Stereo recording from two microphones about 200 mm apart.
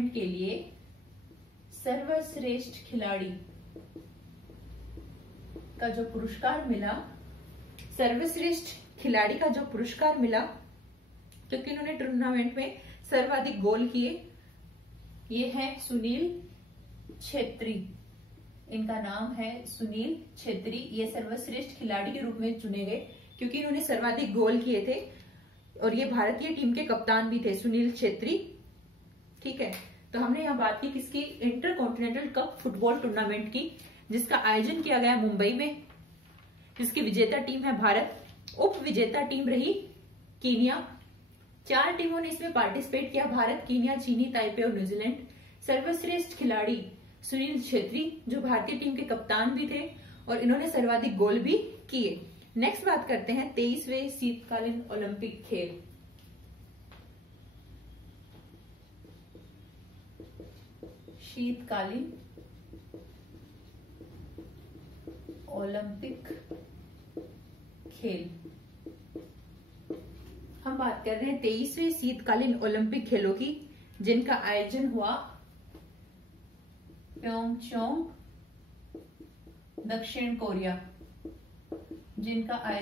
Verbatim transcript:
के लिए सर्वश्रेष्ठ खिलाड़ी का जो पुरस्कार मिला, सर्वश्रेष्ठ खिलाड़ी का जो पुरस्कार मिला क्योंकि इन्होंने टूर्नामेंट में सर्वाधिक गोल किए, ये है सुनील छेत्री। इनका नाम है सुनील छेत्री। ये सर्वश्रेष्ठ खिलाड़ी के रूप में चुने गए क्योंकि इन्होंने सर्वाधिक गोल किए थे और ये भारतीय टीम के कप्तान भी थे, सुनील छेत्री। ठीक है, तो हमने यहाँ बात की किसकी, inter continental cup football tournament की, जिसका आयोजन किया गया मुंबई में, जिसकी विजेता टीम है भारत, उप विजेता टीम रही कीनिया। चार टीमों ने इसमें पार्टिसिपेट किया, भारत, कीनिया, चीनी ताइपे और न्यूजीलैंड। सर्वश्रेष्ठ खिलाड़ी सुनील छेत्री जो भारतीय टीम के कप्तान भी थे और इन्होंने सर्वाधिक गोल भी किए। नेक्स्ट बात करते हैं तेईसवें शीतकालीन ओलंपिक खेल। शीतकालीन ओलंपिक खेल, हम बात कर रहे हैं तेईसवें शीतकालीन ओलंपिक खेलों की, जिनका आयोजन हुआ प्योंगयांग, दक्षिण कोरिया, जिनका आयोजन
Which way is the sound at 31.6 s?
55° right (ahead or behind).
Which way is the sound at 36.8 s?
60° right (ahead or behind).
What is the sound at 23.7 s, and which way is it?
A woman's voice, 55° right (ahead or behind).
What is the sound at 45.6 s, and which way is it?
A woman's voice, 55° right (ahead or behind).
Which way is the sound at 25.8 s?
60° right (ahead or behind).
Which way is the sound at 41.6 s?
55° right (ahead or behind).